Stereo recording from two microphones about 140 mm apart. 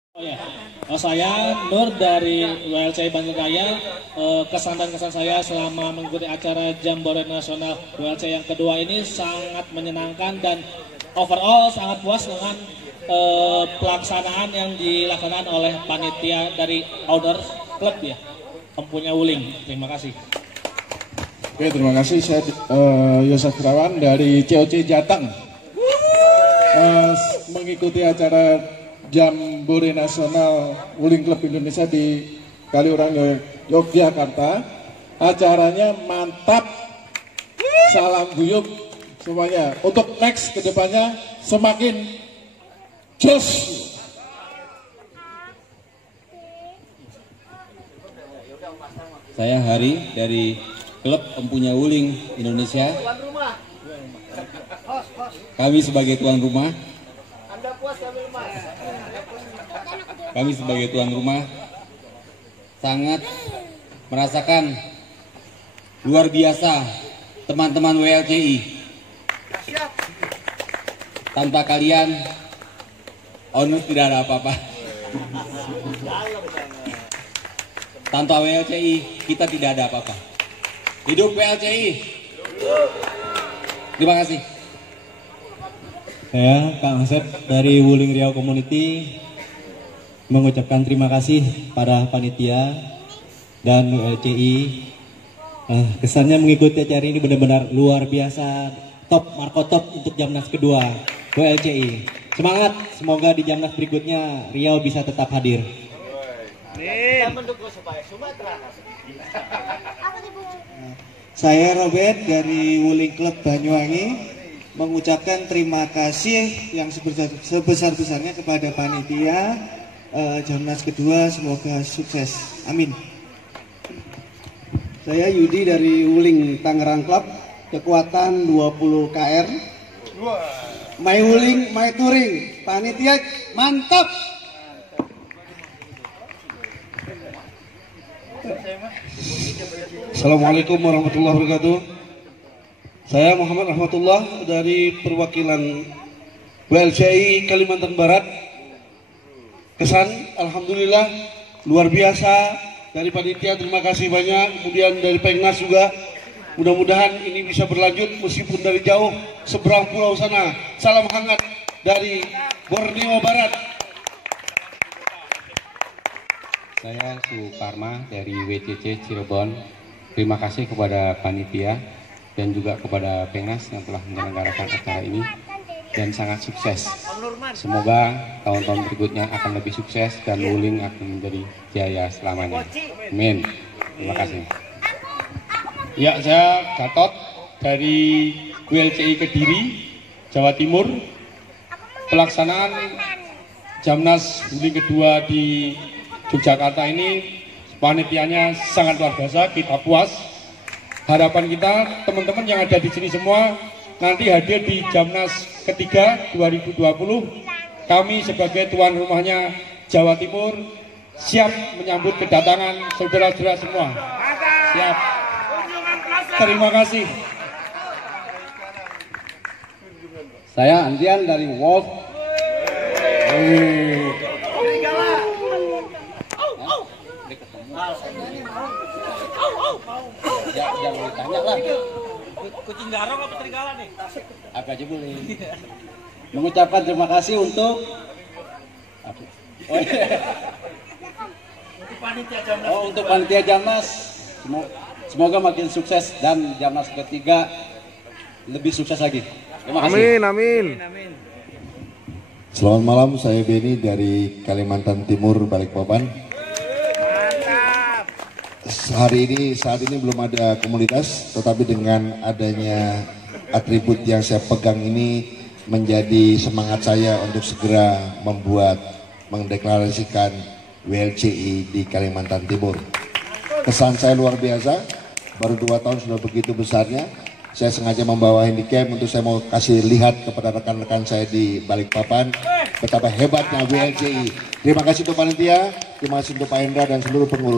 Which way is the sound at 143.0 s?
45° left (ahead or behind).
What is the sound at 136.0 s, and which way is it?
Run, 65° right (ahead or behind).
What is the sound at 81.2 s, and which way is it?
A man's voice, 90° left.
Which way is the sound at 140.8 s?
45° left (ahead or behind).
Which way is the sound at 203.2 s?
35° left (ahead or behind).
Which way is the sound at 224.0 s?
20° left (ahead or behind).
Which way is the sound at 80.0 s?
40° left (ahead or behind).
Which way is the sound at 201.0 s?
35° left (ahead or behind).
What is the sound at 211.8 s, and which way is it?
A man's voice, 35° left (ahead or behind).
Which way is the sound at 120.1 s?
65° left (ahead or behind).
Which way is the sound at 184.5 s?
45° right (ahead or behind).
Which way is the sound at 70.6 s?
10° right (ahead or behind).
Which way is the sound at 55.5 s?
55° left (ahead or behind).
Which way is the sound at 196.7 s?
30° left (ahead or behind).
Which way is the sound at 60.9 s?
60° left (ahead or behind).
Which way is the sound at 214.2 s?
90° left.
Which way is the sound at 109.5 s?
30° left (ahead or behind).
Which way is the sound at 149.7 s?
45° left (ahead or behind).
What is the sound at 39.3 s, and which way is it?
A man's voice, 60° left (ahead or behind).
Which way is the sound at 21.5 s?
55° left (ahead or behind).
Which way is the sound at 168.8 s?
40° left (ahead or behind).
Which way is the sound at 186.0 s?
40° left (ahead or behind).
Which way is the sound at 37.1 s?
35° left (ahead or behind).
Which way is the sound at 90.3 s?
90° left.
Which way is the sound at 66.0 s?
85° left.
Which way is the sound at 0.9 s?
50° left (ahead or behind).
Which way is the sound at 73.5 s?
85° left.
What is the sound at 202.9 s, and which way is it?
A man's voice, 15° left (ahead or behind).